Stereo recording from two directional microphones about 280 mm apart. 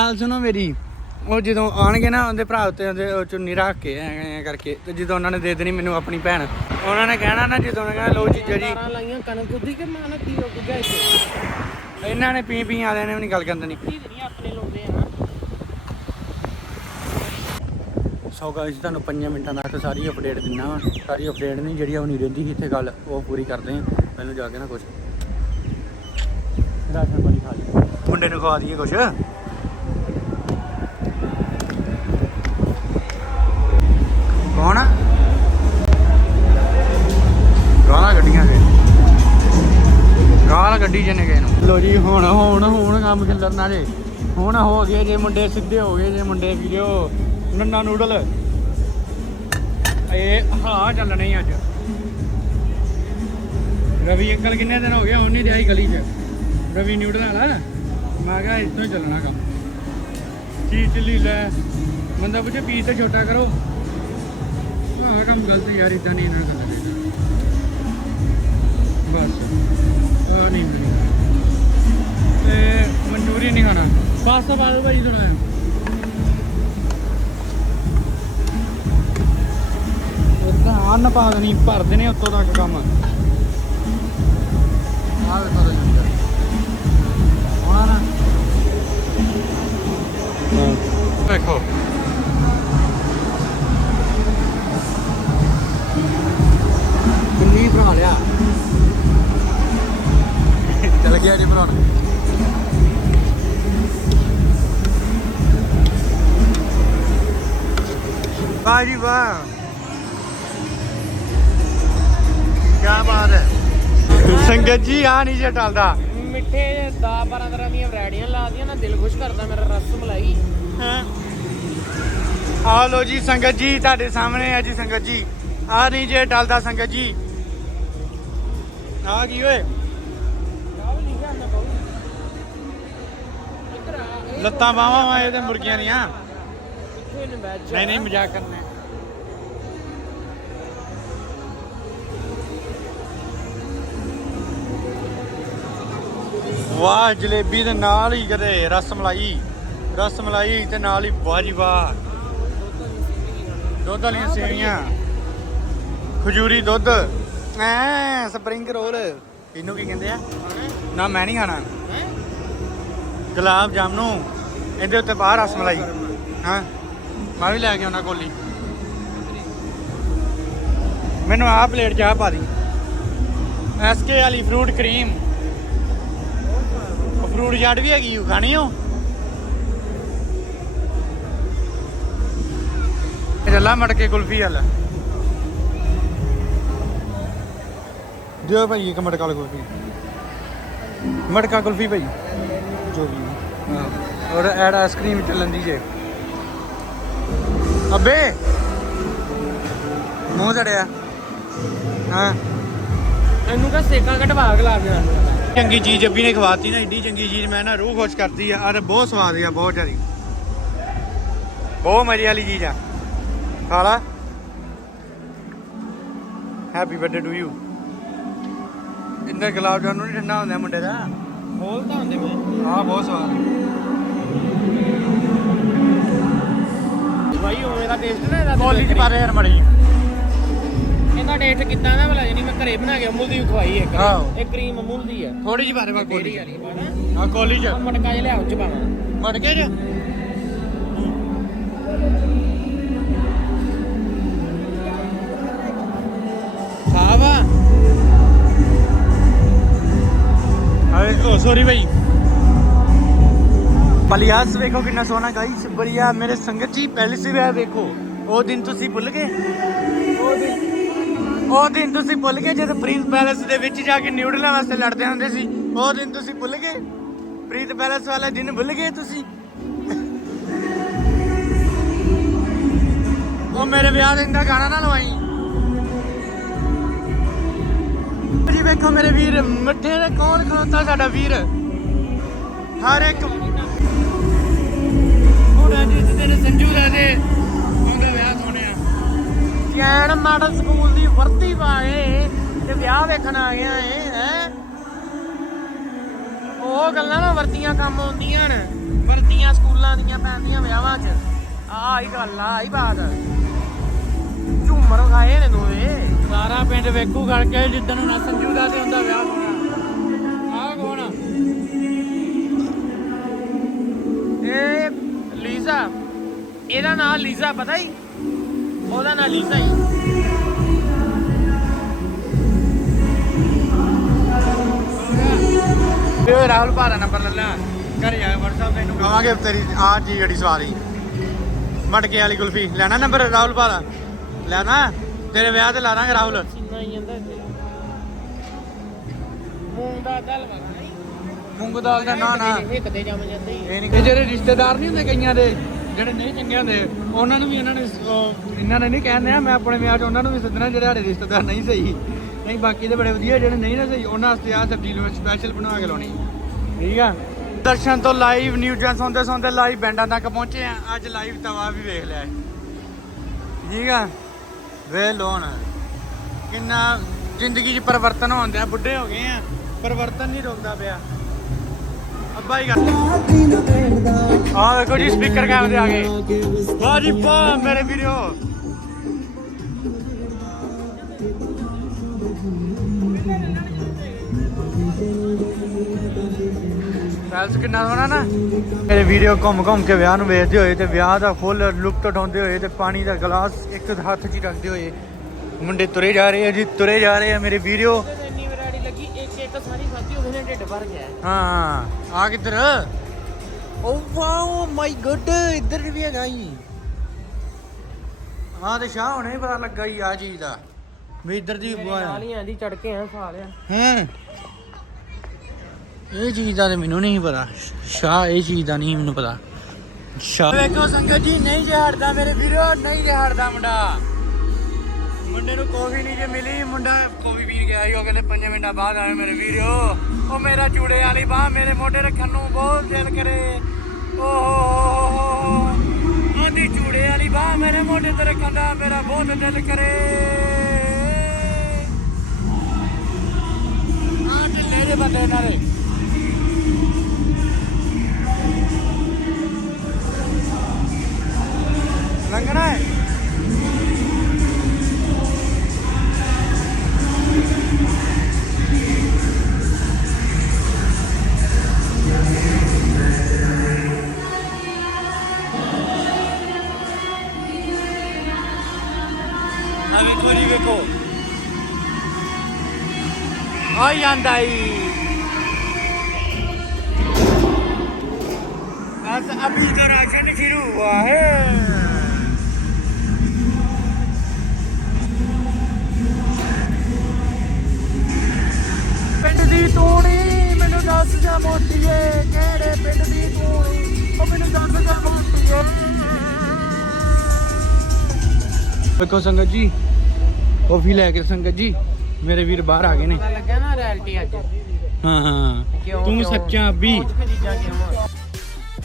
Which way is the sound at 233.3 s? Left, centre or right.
Right.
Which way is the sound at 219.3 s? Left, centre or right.
Centre.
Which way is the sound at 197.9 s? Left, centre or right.
Centre.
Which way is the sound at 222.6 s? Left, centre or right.
Centre.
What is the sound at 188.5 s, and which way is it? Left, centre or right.
A man's voice, centre.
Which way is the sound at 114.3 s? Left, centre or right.
Centre.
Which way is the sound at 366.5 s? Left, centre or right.
Centre.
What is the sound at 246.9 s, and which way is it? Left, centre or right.
Music, right.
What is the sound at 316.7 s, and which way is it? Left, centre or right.
Speech, centre.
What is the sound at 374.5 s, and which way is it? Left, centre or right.
Speech, centre.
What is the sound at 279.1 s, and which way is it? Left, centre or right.
Speech, centre.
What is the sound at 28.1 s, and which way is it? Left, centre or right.
Speech, centre.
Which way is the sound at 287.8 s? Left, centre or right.
Right.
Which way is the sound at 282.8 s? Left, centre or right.
Centre.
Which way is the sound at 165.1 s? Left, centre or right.
Centre.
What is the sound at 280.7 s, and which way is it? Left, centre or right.
Speech, centre.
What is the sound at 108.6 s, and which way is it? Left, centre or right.
Vehicle, centre.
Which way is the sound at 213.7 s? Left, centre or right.
Centre.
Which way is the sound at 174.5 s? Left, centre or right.
Right.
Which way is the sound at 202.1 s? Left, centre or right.
Centre.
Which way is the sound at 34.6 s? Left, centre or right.
Centre.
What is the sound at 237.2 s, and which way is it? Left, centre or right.
Speech, right.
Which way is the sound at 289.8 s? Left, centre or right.
Centre.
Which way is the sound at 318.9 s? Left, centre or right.
Right.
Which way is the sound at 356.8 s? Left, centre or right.
Centre.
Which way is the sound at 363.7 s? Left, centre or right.
Centre.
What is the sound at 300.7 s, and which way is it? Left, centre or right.
Music, centre.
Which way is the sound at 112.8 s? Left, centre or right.
Centre.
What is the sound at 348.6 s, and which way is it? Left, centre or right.
Speech, centre.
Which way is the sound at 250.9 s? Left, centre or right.
Centre.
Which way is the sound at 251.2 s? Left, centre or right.
Right.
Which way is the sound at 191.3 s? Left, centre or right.
Centre.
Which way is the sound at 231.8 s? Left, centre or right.
Right.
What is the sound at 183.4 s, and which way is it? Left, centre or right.
Speech, centre.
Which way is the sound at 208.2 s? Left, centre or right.
Centre.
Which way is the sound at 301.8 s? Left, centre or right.
Centre.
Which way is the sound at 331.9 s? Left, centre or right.
Centre.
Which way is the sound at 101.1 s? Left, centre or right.
Centre.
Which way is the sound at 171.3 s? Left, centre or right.
Centre.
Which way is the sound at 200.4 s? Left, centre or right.
Centre.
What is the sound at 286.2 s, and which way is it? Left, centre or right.
Speech, right.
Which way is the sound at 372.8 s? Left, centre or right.
Right.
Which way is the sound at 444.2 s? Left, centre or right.
Centre.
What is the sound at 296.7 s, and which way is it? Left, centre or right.
Speech, centre.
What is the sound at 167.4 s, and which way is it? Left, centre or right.
A man's voice, centre.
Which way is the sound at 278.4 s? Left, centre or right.
Centre.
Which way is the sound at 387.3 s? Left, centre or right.
Centre.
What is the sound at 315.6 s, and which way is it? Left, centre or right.
Vehicle, centre.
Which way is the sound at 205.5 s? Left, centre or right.
Centre.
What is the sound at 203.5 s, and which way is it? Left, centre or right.
A man's voice, centre.